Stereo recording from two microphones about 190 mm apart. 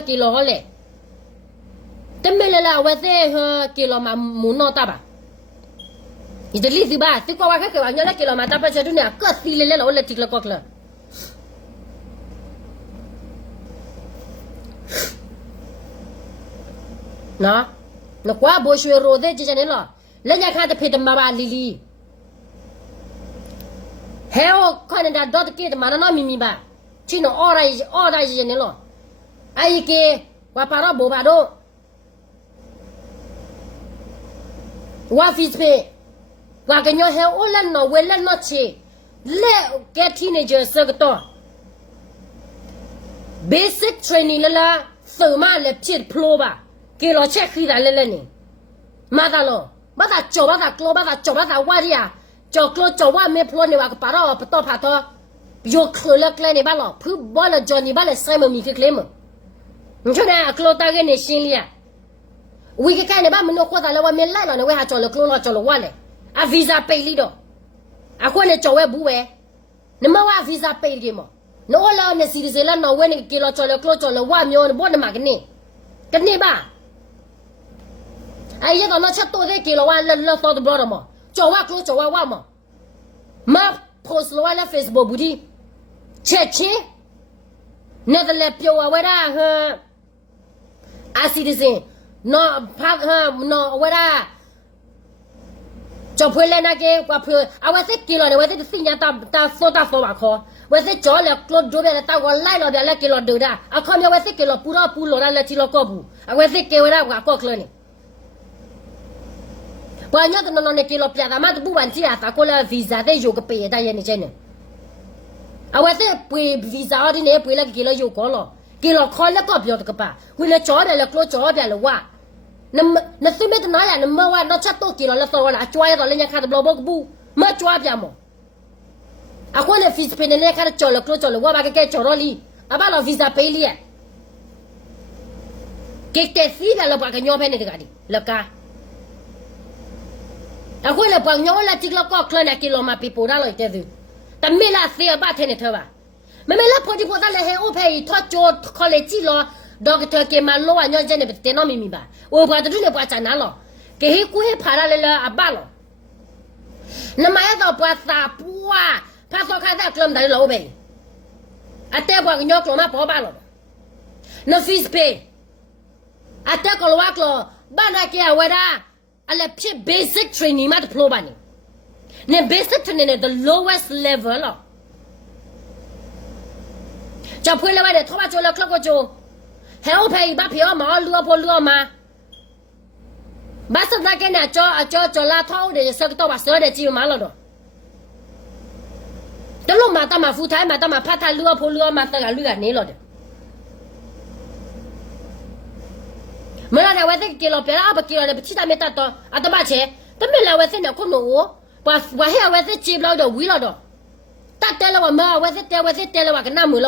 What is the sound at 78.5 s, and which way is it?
A woman's voice, 20° right (ahead or behind).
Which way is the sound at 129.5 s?
20° right (ahead or behind).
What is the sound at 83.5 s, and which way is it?
A woman's voice, 15° right (ahead or behind).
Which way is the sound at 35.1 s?
20° right (ahead or behind).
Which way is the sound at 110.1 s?
20° right (ahead or behind).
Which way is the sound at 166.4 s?
15° right (ahead or behind).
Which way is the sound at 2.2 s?
20° right (ahead or behind).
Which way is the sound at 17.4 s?
15° right (ahead or behind).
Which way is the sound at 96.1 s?
20° right (ahead or behind).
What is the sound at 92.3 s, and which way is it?
A woman's voice, 15° right (ahead or behind).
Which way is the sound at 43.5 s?
15° right (ahead or behind).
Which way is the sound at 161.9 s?
10° right (ahead or behind).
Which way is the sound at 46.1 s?
15° right (ahead or behind).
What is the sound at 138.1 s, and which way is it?
A child's voice, 10° right (ahead or behind).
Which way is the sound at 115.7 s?
15° right (ahead or behind).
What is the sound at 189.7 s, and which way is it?
Speech, 20° right (ahead or behind).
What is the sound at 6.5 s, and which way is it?
A woman's voice, 15° right (ahead or behind).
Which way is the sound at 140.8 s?
15° right (ahead or behind).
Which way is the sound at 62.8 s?
15° right (ahead or behind).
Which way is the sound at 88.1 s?
15° right (ahead or behind).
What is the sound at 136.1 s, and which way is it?
A woman's voice, 15° right (ahead or behind).